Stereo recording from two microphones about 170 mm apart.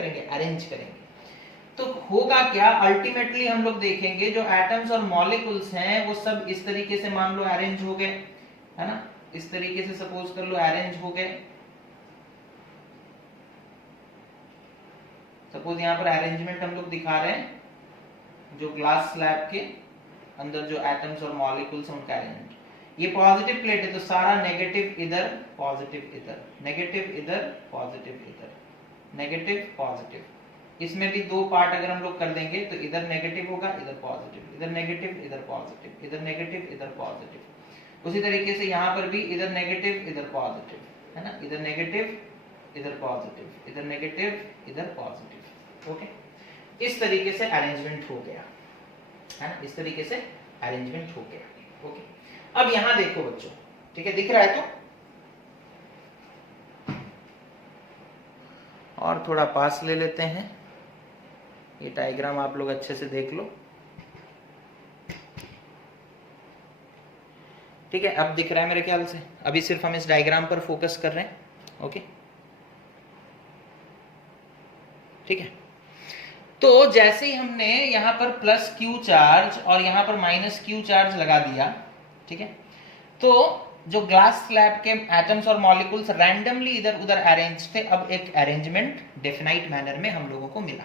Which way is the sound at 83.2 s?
55° left (ahead or behind).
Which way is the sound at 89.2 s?
70° left (ahead or behind).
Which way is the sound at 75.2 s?
45° left (ahead or behind).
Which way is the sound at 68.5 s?
35° left (ahead or behind).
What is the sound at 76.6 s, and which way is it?
A woman's voice, 85° left.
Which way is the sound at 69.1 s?
65° left (ahead or behind).